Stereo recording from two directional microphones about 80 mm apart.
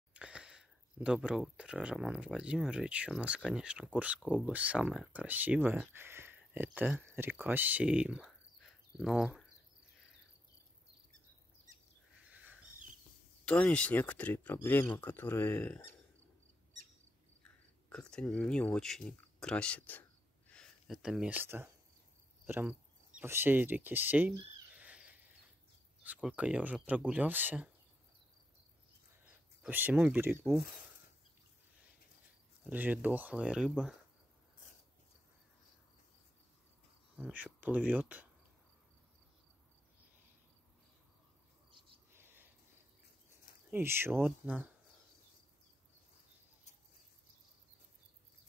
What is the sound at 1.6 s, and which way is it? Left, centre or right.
Speech, centre.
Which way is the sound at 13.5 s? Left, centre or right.
Centre.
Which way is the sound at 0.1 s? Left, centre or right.
Centre.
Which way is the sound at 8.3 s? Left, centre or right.
Centre.